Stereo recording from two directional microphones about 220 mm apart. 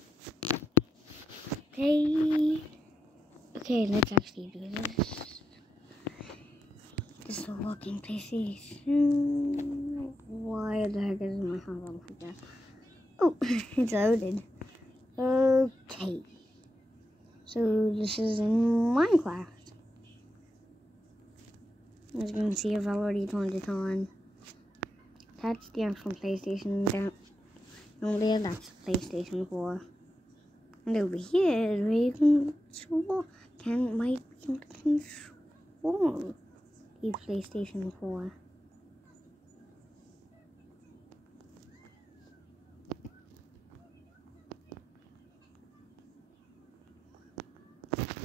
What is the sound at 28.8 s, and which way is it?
Speech, centre (ahead or behind).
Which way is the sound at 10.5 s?
5° right (ahead or behind).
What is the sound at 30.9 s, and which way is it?
Speech, 5° left (ahead or behind).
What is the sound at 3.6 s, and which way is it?
A child's voice, centre (ahead or behind).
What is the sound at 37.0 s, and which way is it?
Speech, centre (ahead or behind).